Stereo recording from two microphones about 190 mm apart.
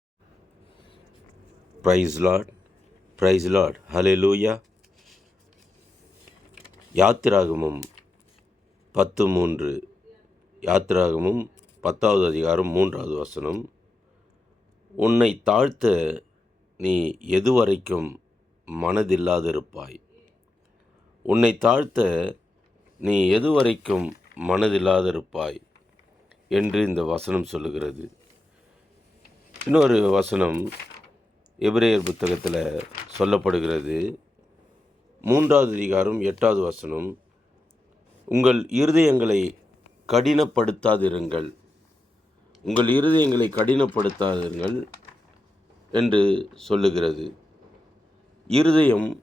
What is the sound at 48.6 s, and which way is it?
Speech, 5° left (ahead or behind).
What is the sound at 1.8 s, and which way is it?
A man's voice, 5° right (ahead or behind).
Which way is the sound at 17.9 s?
15° right (ahead or behind).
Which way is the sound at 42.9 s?
10° left (ahead or behind).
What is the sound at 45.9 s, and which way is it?
Speech, 25° right (ahead or behind).